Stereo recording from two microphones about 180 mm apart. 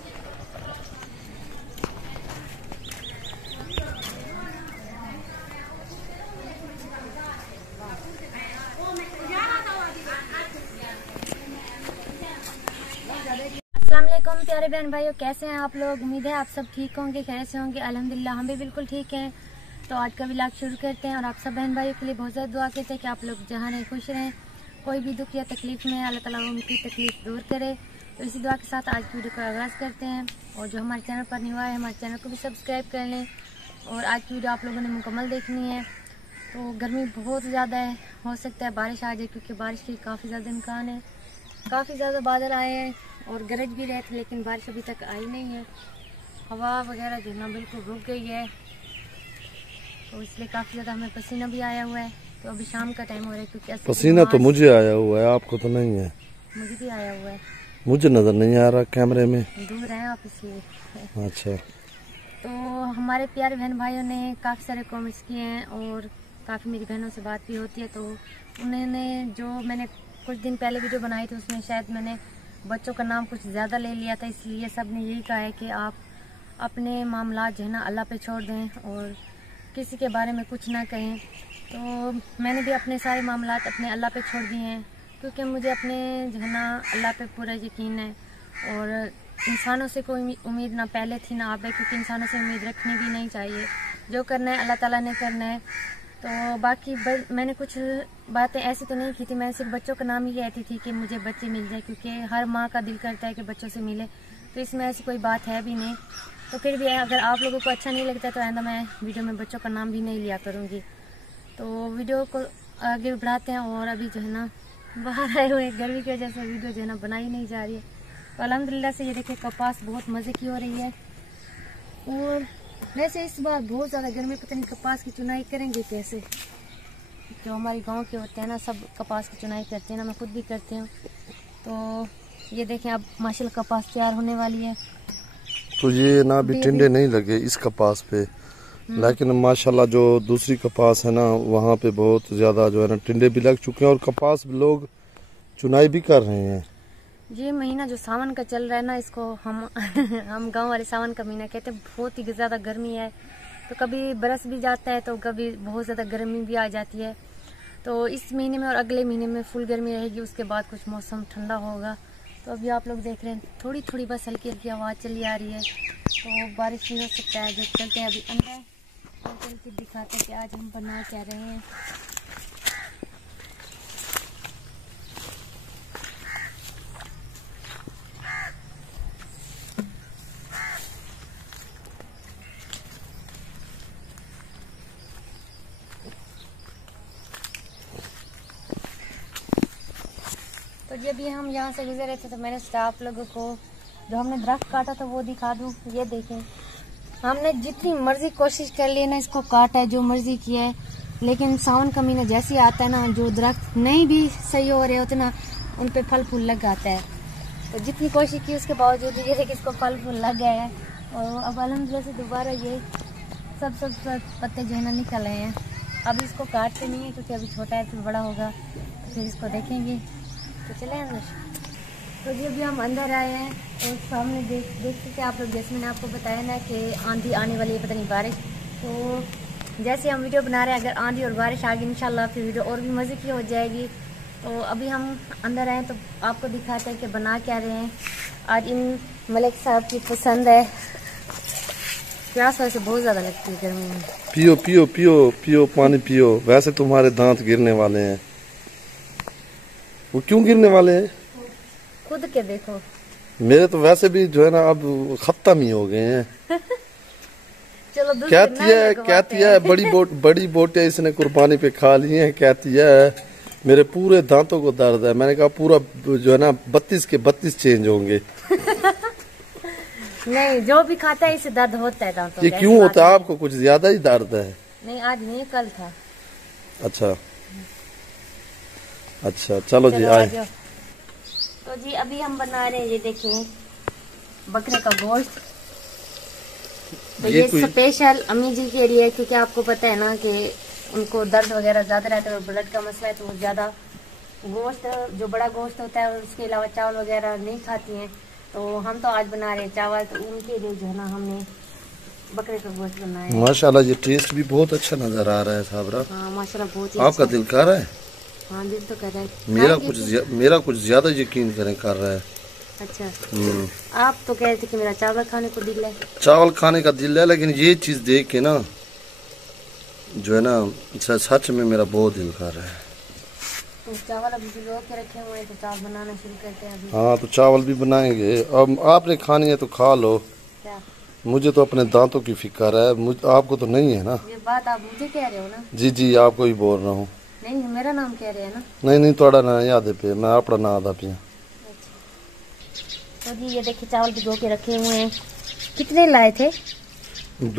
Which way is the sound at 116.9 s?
10° right (ahead or behind).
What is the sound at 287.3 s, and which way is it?
Speech, centre (ahead or behind).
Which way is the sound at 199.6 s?
40° left (ahead or behind).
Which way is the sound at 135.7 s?
10° right (ahead or behind).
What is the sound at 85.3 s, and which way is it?
Speech, 5° right (ahead or behind).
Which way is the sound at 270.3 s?
10° left (ahead or behind).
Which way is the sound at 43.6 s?
65° right (ahead or behind).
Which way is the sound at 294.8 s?
10° left (ahead or behind).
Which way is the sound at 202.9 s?
40° left (ahead or behind).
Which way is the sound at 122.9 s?
55° right (ahead or behind).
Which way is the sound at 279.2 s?
10° right (ahead or behind).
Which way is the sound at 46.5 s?
30° right (ahead or behind).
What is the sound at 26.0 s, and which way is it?
Speech, centre (ahead or behind).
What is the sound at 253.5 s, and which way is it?
Speech, 10° right (ahead or behind).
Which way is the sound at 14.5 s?
5° right (ahead or behind).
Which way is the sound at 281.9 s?
5° left (ahead or behind).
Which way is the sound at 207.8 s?
25° left (ahead or behind).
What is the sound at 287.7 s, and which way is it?
Speech, 25° left (ahead or behind).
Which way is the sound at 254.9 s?
10° right (ahead or behind).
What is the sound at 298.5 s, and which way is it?
Speech, 15° left (ahead or behind).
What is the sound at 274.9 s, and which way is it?
Speech, 25° left (ahead or behind).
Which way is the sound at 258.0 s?
5° right (ahead or behind).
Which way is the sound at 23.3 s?
5° right (ahead or behind).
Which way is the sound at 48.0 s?
5° right (ahead or behind).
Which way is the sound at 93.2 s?
Centre (ahead or behind).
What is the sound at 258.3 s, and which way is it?
Speech, 10° right (ahead or behind).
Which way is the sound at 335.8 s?
Centre (ahead or behind).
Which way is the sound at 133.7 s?
20° right (ahead or behind).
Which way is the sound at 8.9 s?
70° left (ahead or behind).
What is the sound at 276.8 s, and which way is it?
Speech, 10° right (ahead or behind).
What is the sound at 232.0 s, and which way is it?
A woman's voice, centre (ahead or behind).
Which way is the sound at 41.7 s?
30° right (ahead or behind).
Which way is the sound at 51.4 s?
Centre (ahead or behind).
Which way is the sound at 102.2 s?
5° right (ahead or behind).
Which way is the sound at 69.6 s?
5° right (ahead or behind).